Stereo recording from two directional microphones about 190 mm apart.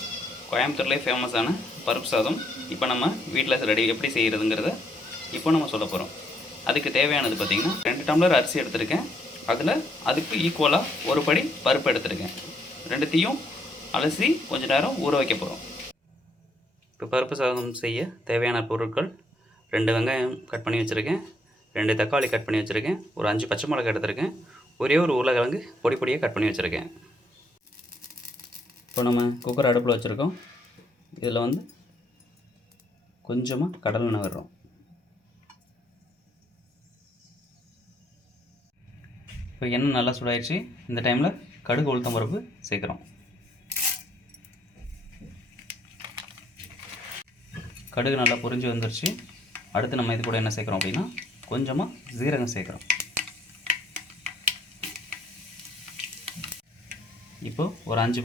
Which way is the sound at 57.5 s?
20° left (ahead or behind).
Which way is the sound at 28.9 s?
20° left (ahead or behind).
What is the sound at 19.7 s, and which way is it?
Speech, 5° right (ahead or behind).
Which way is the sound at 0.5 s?
Centre (ahead or behind).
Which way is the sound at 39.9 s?
15° left (ahead or behind).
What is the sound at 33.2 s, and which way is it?
Speech, 25° left (ahead or behind).